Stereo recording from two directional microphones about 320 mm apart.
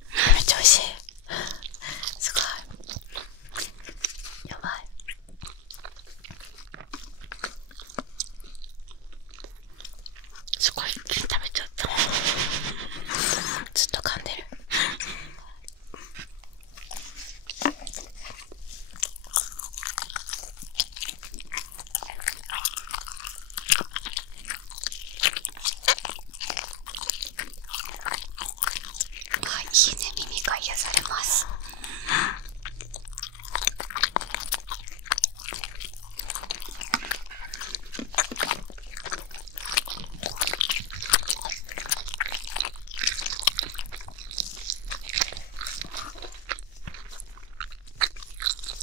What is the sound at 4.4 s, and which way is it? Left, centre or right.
Whispering, left.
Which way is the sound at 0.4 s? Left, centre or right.
Left.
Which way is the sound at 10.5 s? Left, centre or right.
Right.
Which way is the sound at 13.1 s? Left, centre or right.
Left.